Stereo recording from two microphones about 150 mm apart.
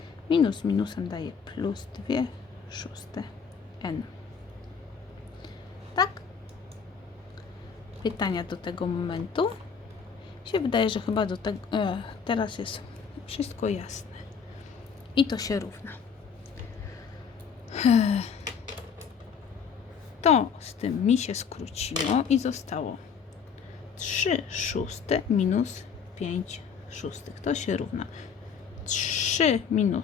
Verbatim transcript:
Minus minusem daje plus dwie szóste n. Tak? Pytania do tego momentu? Się wydaje, że chyba do tego, e, teraz jest wszystko jasne. I to się równa. To z tym mi się skróciło i zostało trzy szóste minus pięć szóstych. To się równa trzy minus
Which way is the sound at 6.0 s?
25° left (ahead or behind).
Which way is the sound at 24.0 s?
55° left (ahead or behind).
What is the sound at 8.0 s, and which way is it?
A woman's voice, 30° left (ahead or behind).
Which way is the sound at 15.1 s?
30° left (ahead or behind).